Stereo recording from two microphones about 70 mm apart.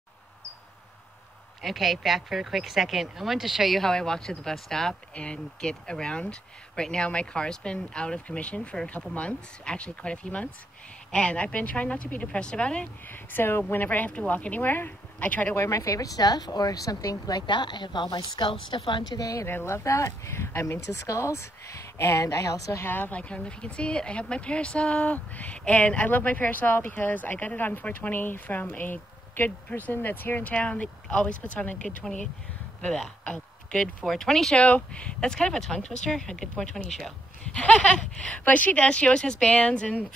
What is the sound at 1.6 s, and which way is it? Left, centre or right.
Speech, centre.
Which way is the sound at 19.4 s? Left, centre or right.
Left.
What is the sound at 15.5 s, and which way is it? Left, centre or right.
Speech, left.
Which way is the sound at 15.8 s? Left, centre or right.
Left.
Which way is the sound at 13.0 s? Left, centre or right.
Left.